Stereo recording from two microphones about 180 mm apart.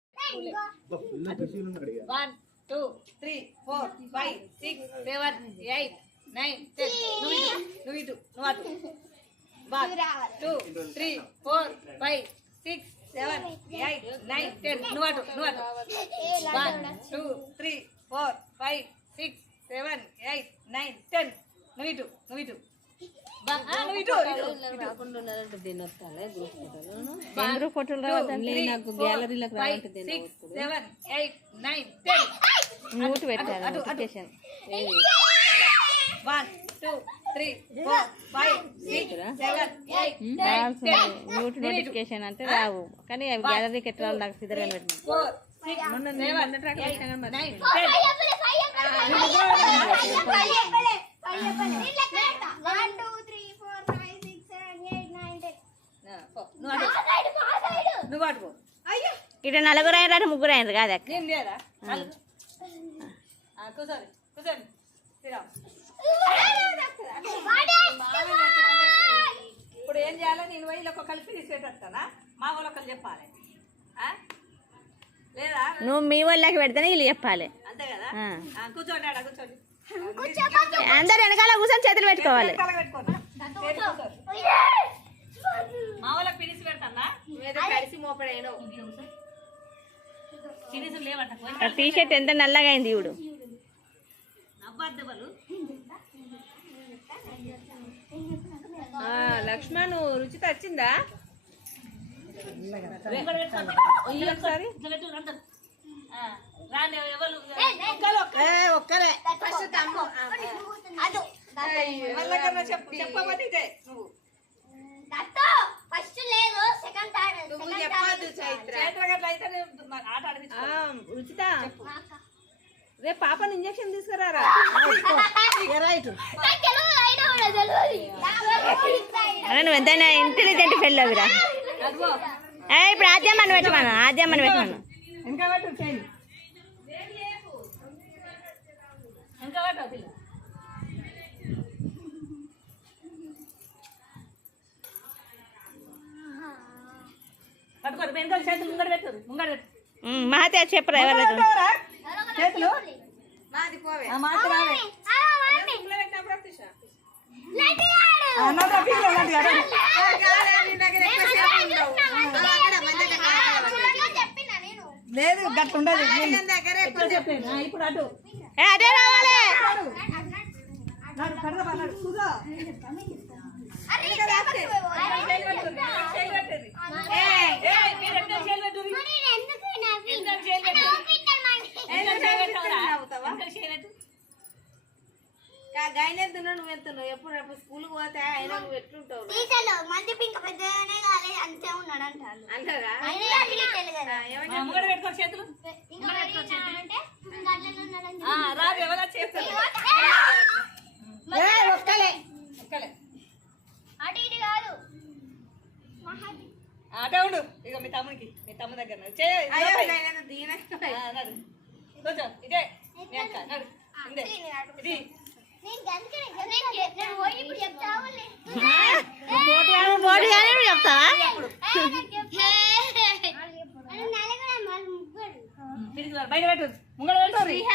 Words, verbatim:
One, two, three, four, five, six, seven, eight, nine, ten. No itu, no atu. One, two, three, four, five, six, seven, eight, nine, ten. No atu, no atu. One, two, three, four, five, six, seven, eight, nine, ten. No itu, no itu. Bang, ah, no itu, itu. Aku nonton dinner tale, Bandru photo ravatani నాకు gallery లకు రావట్లేదు నేను six, seven, eight, nine, ten. Mute పెట్టాను notification. one, two, three, four, five, six, seven, eight, nine, ten. Mute notification అంటే రావు కానీ అవి gallery కి ఎట్లా నాకు సిద్ధంగా పెట్టాను. four, six, seven, eight, nine, ten. one, two, three, four, five, six, seven, eight, nine, ten. నువ్వు అడుగు. ఇటు నలుగురు అయినారు ముగ్గురు అయినారు కాదు అక్క. నేను లేదా కూర్చోండి కూర్చోండి ఇప్పుడు ఏం చేయాలి? నేను పోయి ఒక కలిపి తీసేటస్తానా? మా వాళ్ళు ఒకళ్ళు చెప్పాలి లేదా? నువ్వు మీ వాళ్ళకి పెడితేనే వీళ్ళు చెప్పాలి అంతే కదా. కూర్చోండి ఆడ కూర్చోండి. అందరు వెనకాల కూర్చొని చేతులు పెట్టుకోవాలి. మా వాళ్ళకి పిలిచి పెడతానా? కలిసి మోపడేయడం టీ షర్ట్ ఎంత నల్లగా అయింది ఇప్పుడు. లక్ష్మణ్ రుచిత వచ్చిందా? ఒకసారి ఒక్కరే చెప్పబట్టి నువ్వు రుచిత రేపు పాపని ఇంజక్షన్ తీసుకురారా? నువ్వు ఎంతైనా ఇంటెలిజెంట్ పెళ్ళవిరా. ఇప్పుడు ఆద్యమ్మని పెట్టమను ఆద్యమ్మని పెట్టమను మహతే చెప్పరా ఎవరు చేతులు లేదు గట్టు ఉండదు. ఇప్పుడు అటు అదే రావాలి. గైనెత్తున్నా నువ్వు ఎత్తున్నావు ఎప్పుడు రేపు స్కూల్ పోతే ఆయన నువ్వు ఎట్లుంటావు? మంది పింక పెద్దగానే కాలేదు అంతే ఉన్నాడు అంటారు అంటారా? చేతులు అటు ఇటు కాదు అటే ఉండు. ఇక మీ తమ్ముడికి మీ తమ్ముడు దగ్గర ఇదే చెప్తా బయట పెట్టు ముంగడ పెట్టు.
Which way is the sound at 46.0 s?
45° left (ahead or behind).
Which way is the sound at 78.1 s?
20° right (ahead or behind).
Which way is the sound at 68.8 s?
10° right (ahead or behind).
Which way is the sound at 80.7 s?
20° right (ahead or behind).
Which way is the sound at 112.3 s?
20° right (ahead or behind).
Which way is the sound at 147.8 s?
Centre (ahead or behind).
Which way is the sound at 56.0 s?
5° left (ahead or behind).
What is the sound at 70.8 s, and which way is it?
A woman's voice, 15° right (ahead or behind).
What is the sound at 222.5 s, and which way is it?
Child singing, 30° right (ahead or behind).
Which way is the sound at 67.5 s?
Centre (ahead or behind).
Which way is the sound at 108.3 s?
90° right.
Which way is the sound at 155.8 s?
55° left (ahead or behind).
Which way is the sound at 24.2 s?
25° left (ahead or behind).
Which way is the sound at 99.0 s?
40° left (ahead or behind).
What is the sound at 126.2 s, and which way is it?
Children playing, 15° right (ahead or behind).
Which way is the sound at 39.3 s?
5° left (ahead or behind).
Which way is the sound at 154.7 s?
5° right (ahead or behind).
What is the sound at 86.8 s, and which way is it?
A woman's voice, 40° right (ahead or behind).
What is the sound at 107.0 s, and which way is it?
A woman's voice, 25° right (ahead or behind).